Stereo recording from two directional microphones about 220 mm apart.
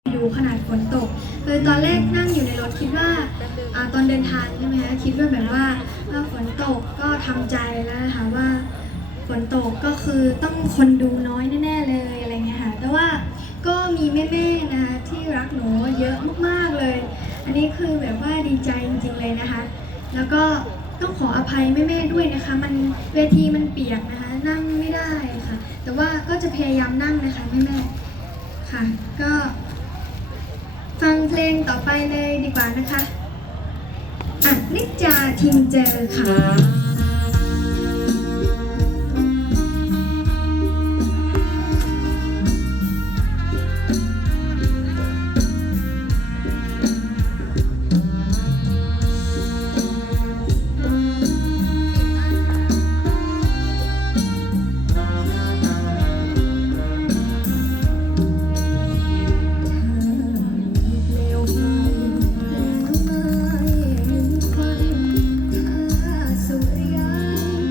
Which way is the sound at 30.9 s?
45° left (ahead or behind).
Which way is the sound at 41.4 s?
90° left.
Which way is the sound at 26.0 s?
45° left (ahead or behind).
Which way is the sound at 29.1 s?
45° left (ahead or behind).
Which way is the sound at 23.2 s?
45° left (ahead or behind).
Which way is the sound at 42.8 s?
50° left (ahead or behind).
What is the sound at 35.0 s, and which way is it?
Music, 45° left (ahead or behind).